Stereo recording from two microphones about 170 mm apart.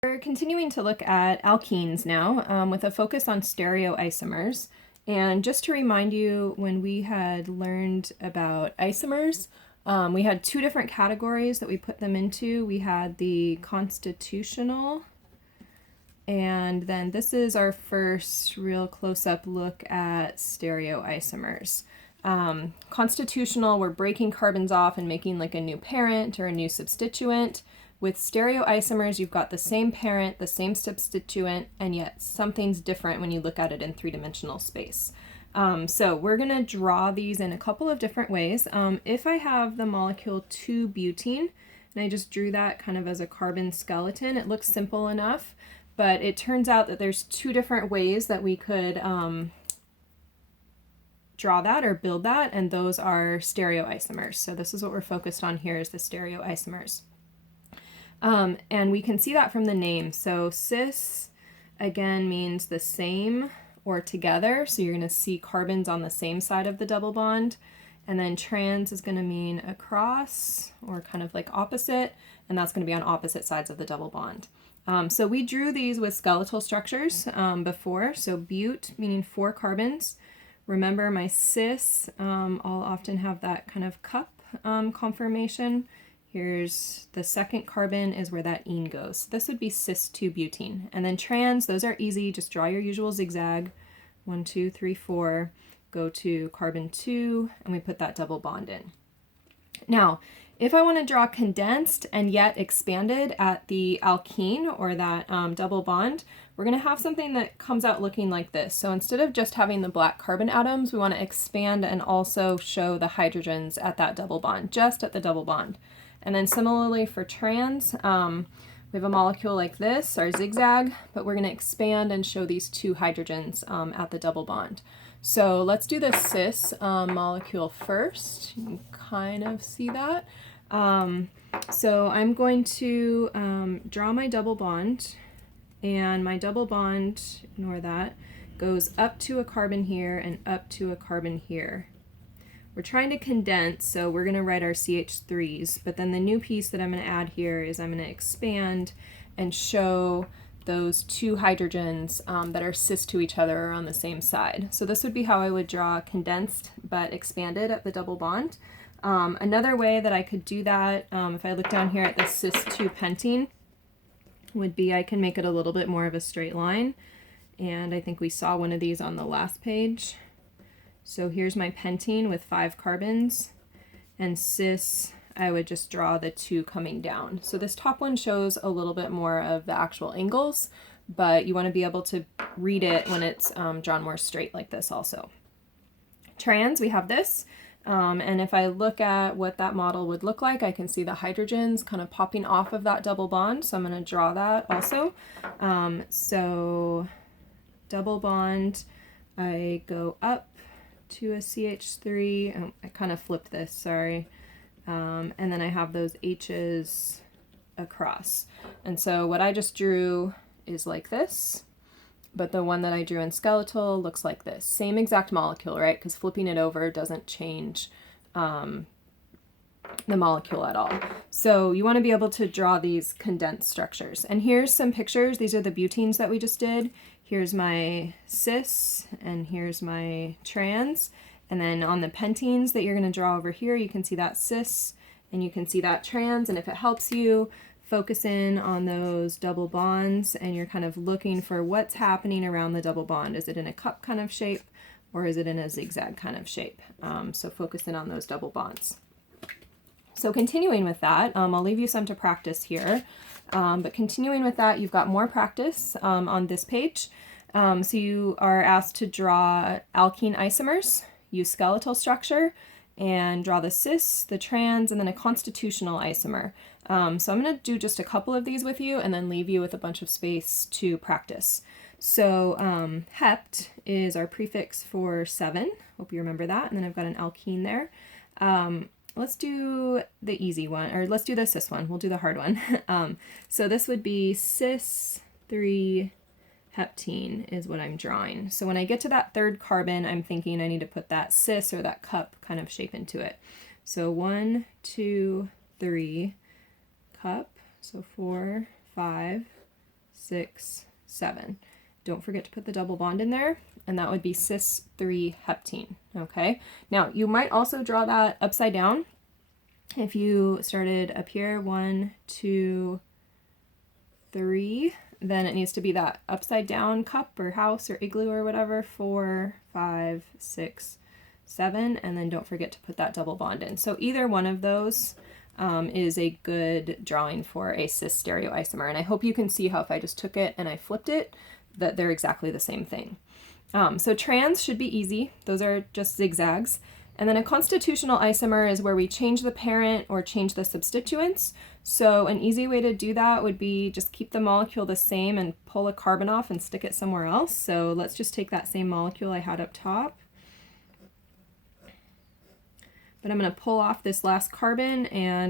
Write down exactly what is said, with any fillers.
We're continuing to look at alkenes now um, with a focus on stereoisomers. And just to remind you, when we had learned about isomers, um, we had two different categories that we put them into. We had the constitutional, and then this is our first real close-up look at stereoisomers. Um, constitutional, we're breaking carbons off and making like a new parent or a new substituent. With stereoisomers, you've got the same parent, the same substituent, and yet something's different when you look at it in three-dimensional space. Um, so we're going to draw these in a couple of different ways. Um, if I have the molecule two butene, and I just drew that kind of as a carbon skeleton, it looks simple enough, but it turns out that there's two different ways that we could um, draw that or build that, and those are stereoisomers. So this is what we're focused on here, is the stereoisomers. Um, and we can see that from the name. So cis, again, means the same or together. So you're going to see carbons on the same side of the double bond. And then trans is going to mean across or kind of like opposite. And that's going to be on opposite sides of the double bond. Um, so we drew these with skeletal structures um, before. So bute, meaning four carbons. Remember my cis, um, I'll often have that kind of cup um, conformation. Here's the second carbon is where that ene goes. This would be cis two butene. And then trans, those are easy. Just draw your usual zigzag. One, two, three, four. Go to carbon two, and we put that double bond in. Now, if I want to draw condensed and yet expanded at the alkene or that um, double bond, we're going to have something that comes out looking like this. So instead of just having the black carbon atoms, we want to expand and also show the hydrogens at that double bond, just at the double bond. And then similarly for trans, um, we have a molecule like this, our zigzag, but we're going to expand and show these two hydrogens um, at the double bond. So let's do the cis um, molecule first. You can kind of see that. Um, so I'm going to um, draw my double bond, and my double bond, ignore that, goes up to a carbon here and up to a carbon here. We're trying to condense, so we're going to write our C H threes, but then the new piece that I'm going to add here is I'm going to expand and show those two hydrogens um, that are cis to each other or on the same side. So this would be how I would draw condensed but expanded at the double bond. Um, another way that I could do that, um, if I look down here at the cis two pentene, would be I can make it a little bit more of a straight line, and I think we saw one of these on the last page. So here's my pentene with five carbons, and cis, I would just draw the two coming down. So this top one shows a little bit more of the actual angles, but you want to be able to read it when it's um, drawn more straight like this also. Trans, we have this. Um, and if I look at what that model would look like, I can see the hydrogens kind of popping off of that double bond. So I'm going to draw that also. Um, so double bond, I go up to a C H three. Oh, I kind of flipped this, sorry. Um, and then I have those H's across. And so what I just drew is like this. But the one that I drew in skeletal looks like this. Same exact molecule, right? Because flipping it over doesn't change um, the molecule at all. So you want to be able to draw these condensed structures. And here's some pictures. These are the butenes that we just did. Here's my cis, and here's my trans. And then on the pentenes that you're going to draw over here, you can see that cis, and you can see that trans. And if it helps you, focus in on those double bonds, and you're kind of looking for what's happening around the double bond. Is it in a cup kind of shape, or is it in a zigzag kind of shape? Um, so focus in on those double bonds. So continuing with that, um, I'll leave you some to practice here, um, but continuing with that, you've got more practice um, on this page. Um, so you are asked to draw alkene isomers, use skeletal structure, and draw the cis, the trans, and then a constitutional isomer. Um, so I'm going to do just a couple of these with you and then leave you with a bunch of space to practice. So um, hept is our prefix for seven. Hope you remember that. And then I've got an alkene there. Um, let's do the easy one, or let's do the cis one. We'll do the hard one. um, so this would be cis three heptene is what I'm drawing. So when I get to that third carbon, I'm thinking I need to put that cis or that cup kind of shape into it. So one, two, three, cup. So four, five, six, seven. Don't forget to put the double bond in there, and that would be cis three heptene. Okay. Now you might also draw that upside down. If you started up here, one, two, three, then it needs to be that upside down cup or house or igloo or whatever, four, five, six, seven, and then don't forget to put that double bond in. So either one of those um, is a good drawing for a cis stereoisomer. And I hope you can see how if I just took it and I flipped it, that they're exactly the same thing. Um, so trans should be easy. Those are just zigzags. And then a constitutional isomer is where we change the parent or change the substituents. So an easy way to do that would be just keep the molecule the same and pull a carbon off and stick it somewhere else. So let's just take that same molecule I had up top. But I'm going to pull off this last carbon and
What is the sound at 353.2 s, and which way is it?
Speech, 50° left (ahead or behind).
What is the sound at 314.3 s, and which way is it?
Speech, 45° left (ahead or behind).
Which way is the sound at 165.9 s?
50° left (ahead or behind).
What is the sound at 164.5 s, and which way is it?
Speech, 50° left (ahead or behind).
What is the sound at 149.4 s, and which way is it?
A woman's voice, 40° left (ahead or behind).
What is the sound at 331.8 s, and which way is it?
Speech, 25° left (ahead or behind).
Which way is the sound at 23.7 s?
35° left (ahead or behind).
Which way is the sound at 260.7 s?
40° left (ahead or behind).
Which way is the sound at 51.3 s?
40° left (ahead or behind).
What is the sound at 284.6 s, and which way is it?
Speech, 55° left (ahead or behind).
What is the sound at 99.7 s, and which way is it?
Speech, 40° left (ahead or behind).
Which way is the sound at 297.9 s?
55° left (ahead or behind).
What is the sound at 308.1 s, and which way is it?
Speech, 30° left (ahead or behind).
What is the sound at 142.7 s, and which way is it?
Speech, 50° left (ahead or behind).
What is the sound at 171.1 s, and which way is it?
Speech, 50° left (ahead or behind).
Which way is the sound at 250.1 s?
30° left (ahead or behind).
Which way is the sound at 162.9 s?
45° left (ahead or behind).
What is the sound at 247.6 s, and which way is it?
Speech, 25° left (ahead or behind).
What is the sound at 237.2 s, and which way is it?
Speech, 40° left (ahead or behind).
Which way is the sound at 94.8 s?
45° left (ahead or behind).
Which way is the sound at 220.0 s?
30° left (ahead or behind).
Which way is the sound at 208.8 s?
35° left (ahead or behind).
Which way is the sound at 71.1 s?
40° left (ahead or behind).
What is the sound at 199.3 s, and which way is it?
Speech, 35° left (ahead or behind).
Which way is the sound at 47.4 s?
25° left (ahead or behind).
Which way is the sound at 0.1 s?
40° left (ahead or behind).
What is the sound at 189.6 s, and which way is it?
Speech, 25° left (ahead or behind).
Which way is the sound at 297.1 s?
50° left (ahead or behind).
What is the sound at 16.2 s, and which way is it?
Speech, 50° left (ahead or behind).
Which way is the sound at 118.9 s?
25° left (ahead or behind).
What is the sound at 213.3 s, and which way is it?
Speech, 25° left (ahead or behind).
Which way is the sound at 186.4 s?
45° left (ahead or behind).